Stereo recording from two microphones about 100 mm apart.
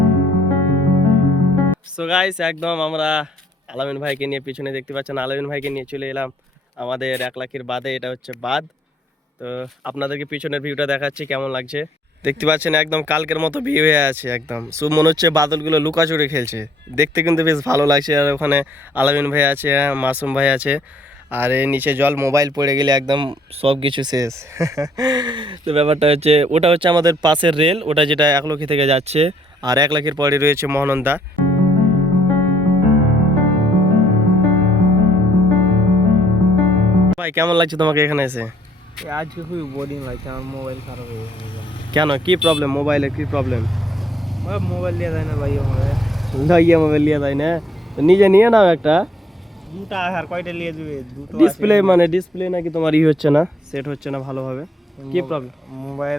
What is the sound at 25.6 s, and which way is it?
Speech, 90° right.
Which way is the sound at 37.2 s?
20° right (ahead or behind).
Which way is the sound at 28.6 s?
85° right.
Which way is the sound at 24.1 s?
30° right (ahead or behind).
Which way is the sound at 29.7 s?
45° right (ahead or behind).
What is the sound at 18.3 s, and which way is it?
Speech, 20° right (ahead or behind).